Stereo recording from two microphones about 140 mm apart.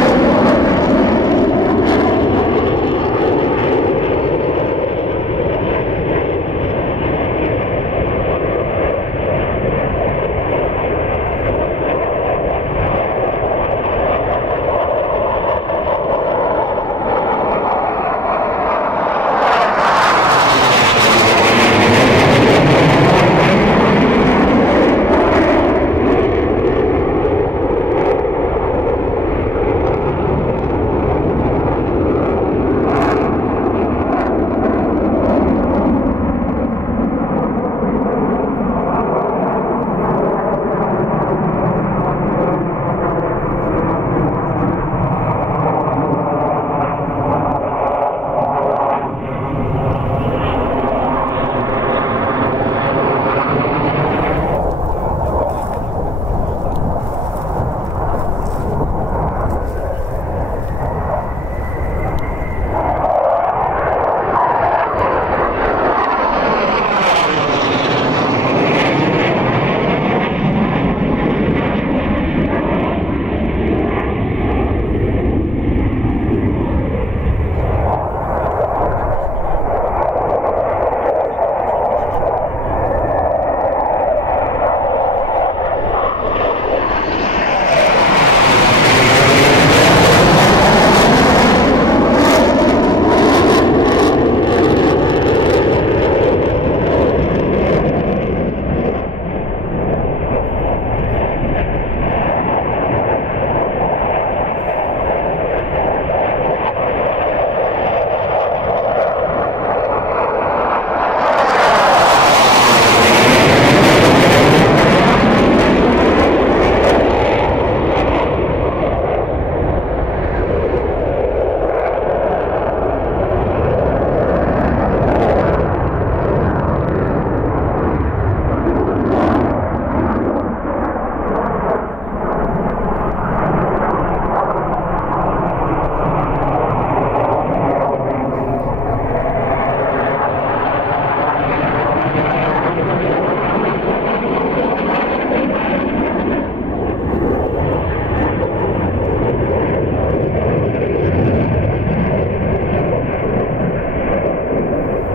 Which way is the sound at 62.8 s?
Centre (ahead or behind).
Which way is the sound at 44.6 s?
20° left (ahead or behind).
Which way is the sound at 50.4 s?
10° right (ahead or behind).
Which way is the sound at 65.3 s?
20° right (ahead or behind).